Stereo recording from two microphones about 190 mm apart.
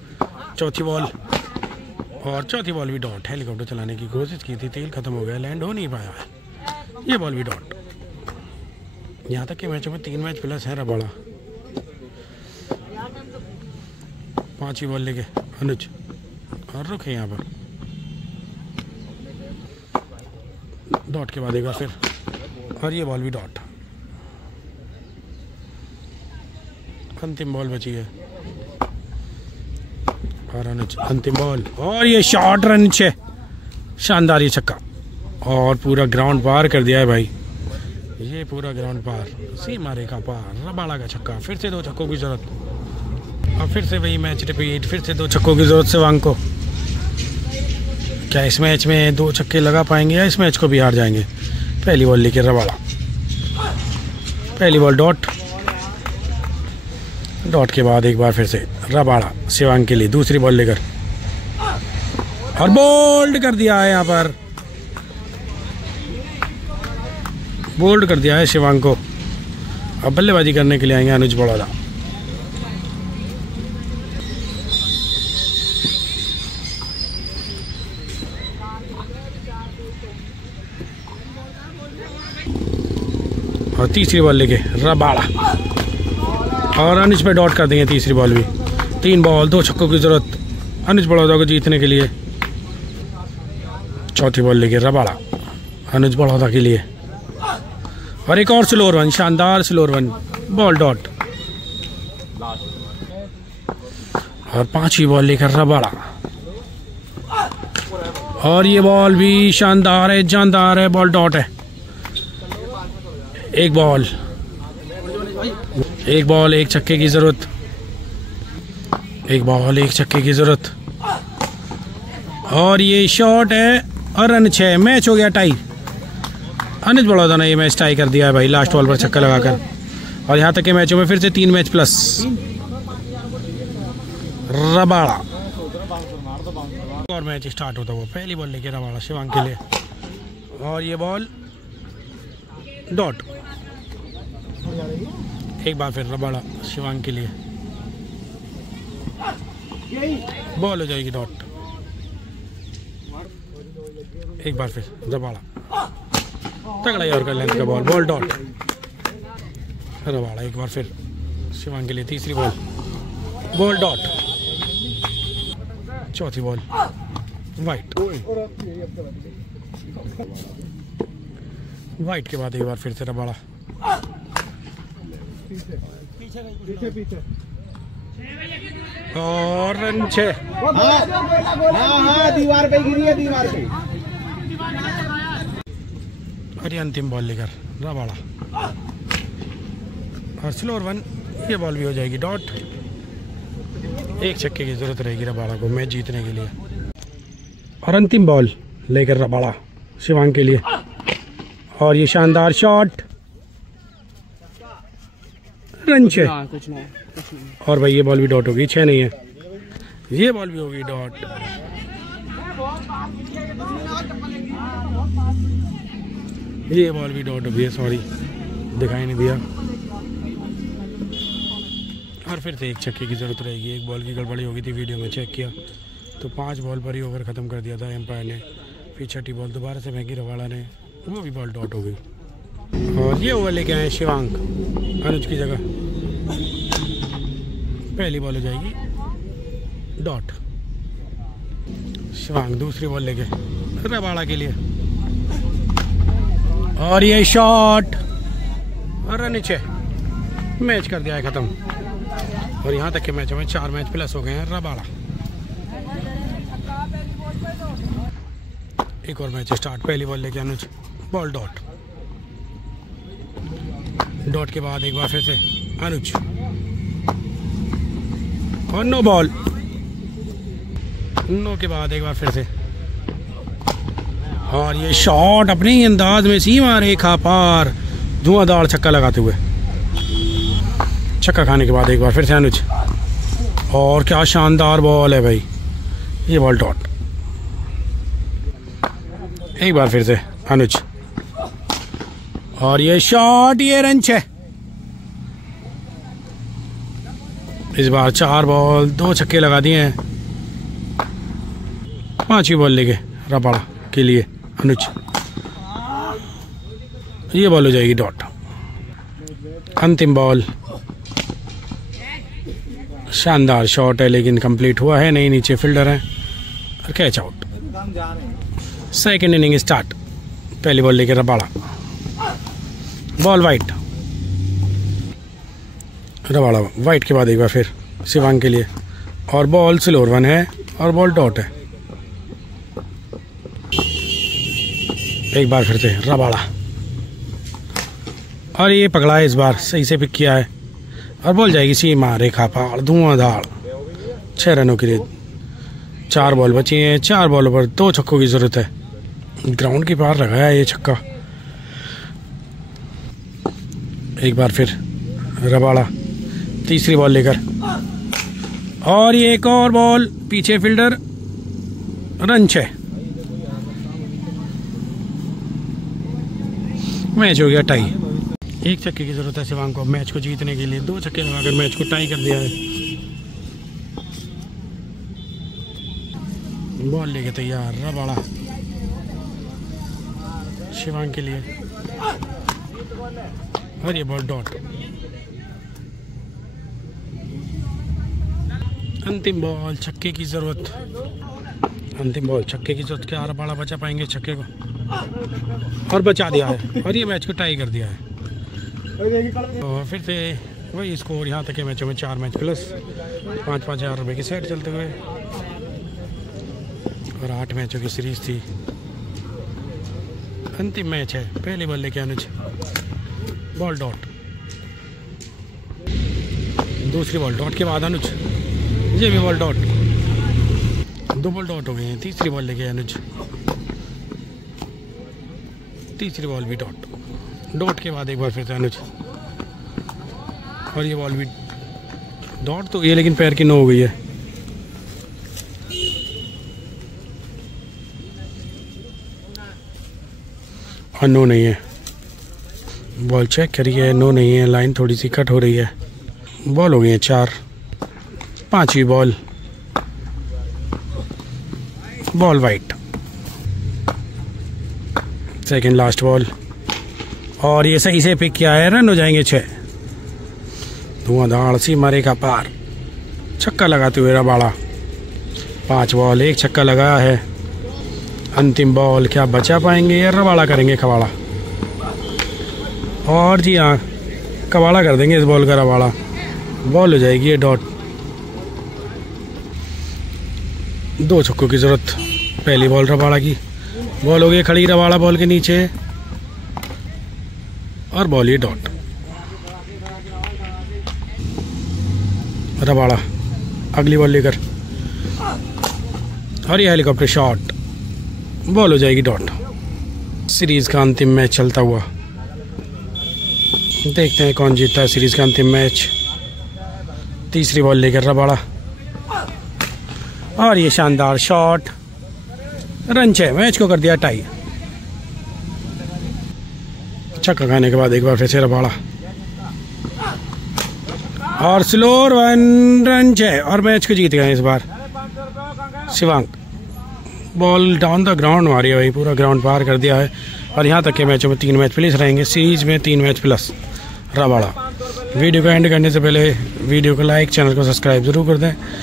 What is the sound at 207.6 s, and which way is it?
Speech, 20° right (ahead or behind).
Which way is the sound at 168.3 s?
45° left (ahead or behind).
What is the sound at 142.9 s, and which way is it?
Speech, 5° left (ahead or behind).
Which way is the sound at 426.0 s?
Centre (ahead or behind).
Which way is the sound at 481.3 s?
5° right (ahead or behind).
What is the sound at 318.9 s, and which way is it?
Speech, centre (ahead or behind).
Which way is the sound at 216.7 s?
Centre (ahead or behind).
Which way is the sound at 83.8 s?
Centre (ahead or behind).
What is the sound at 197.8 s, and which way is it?
Speech, 20° right (ahead or behind).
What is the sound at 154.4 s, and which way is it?
Speech, 5° right (ahead or behind).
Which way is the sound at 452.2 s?
Centre (ahead or behind).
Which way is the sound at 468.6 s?
5° right (ahead or behind).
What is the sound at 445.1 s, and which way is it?
Speech, centre (ahead or behind).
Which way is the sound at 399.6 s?
5° right (ahead or behind).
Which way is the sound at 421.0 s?
Centre (ahead or behind).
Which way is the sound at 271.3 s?
Centre (ahead or behind).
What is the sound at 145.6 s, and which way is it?
Speech, 5° right (ahead or behind).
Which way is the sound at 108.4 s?
10° right (ahead or behind).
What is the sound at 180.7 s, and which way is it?
Speech, 35° right (ahead or behind).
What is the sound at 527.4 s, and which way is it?
A man's voice, centre (ahead or behind).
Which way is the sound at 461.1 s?
5° right (ahead or behind).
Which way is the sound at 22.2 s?
15° left (ahead or behind).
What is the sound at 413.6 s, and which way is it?
A man's voice, 5° right (ahead or behind).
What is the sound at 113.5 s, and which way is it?
Speech, centre (ahead or behind).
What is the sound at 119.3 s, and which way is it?
Speech, 5° right (ahead or behind).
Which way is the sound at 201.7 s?
20° right (ahead or behind).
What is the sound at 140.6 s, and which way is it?
Speech, 15° left (ahead or behind).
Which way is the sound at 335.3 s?
Centre (ahead or behind).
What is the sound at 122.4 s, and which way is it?
Speech, centre (ahead or behind).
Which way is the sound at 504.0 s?
Centre (ahead or behind).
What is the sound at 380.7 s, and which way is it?
Speech, 5° right (ahead or behind).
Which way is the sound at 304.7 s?
5° right (ahead or behind).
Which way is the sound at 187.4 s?
5° right (ahead or behind).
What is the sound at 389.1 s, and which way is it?
Speech, centre (ahead or behind).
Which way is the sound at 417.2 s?
10° right (ahead or behind).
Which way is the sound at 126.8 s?
5° right (ahead or behind).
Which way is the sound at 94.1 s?
Centre (ahead or behind).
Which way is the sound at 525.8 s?
Centre (ahead or behind).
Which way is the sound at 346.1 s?
5° right (ahead or behind).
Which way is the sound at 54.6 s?
Centre (ahead or behind).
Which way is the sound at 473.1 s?
10° left (ahead or behind).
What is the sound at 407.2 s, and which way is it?
A man's voice, 5° right (ahead or behind).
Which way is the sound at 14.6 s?
5° right (ahead or behind).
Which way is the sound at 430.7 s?
5° right (ahead or behind).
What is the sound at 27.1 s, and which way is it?
A man's voice, 5° right (ahead or behind).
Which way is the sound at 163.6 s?
5° right (ahead or behind).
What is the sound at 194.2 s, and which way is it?
A man's voice, centre (ahead or behind).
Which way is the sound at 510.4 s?
10° left (ahead or behind).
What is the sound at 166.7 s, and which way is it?
Speech, 20° left (ahead or behind).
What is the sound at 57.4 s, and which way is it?
Speech, centre (ahead or behind).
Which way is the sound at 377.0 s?
5° right (ahead or behind).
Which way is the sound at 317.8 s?
35° left (ahead or behind).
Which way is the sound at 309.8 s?
Centre (ahead or behind).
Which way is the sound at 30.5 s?
5° right (ahead or behind).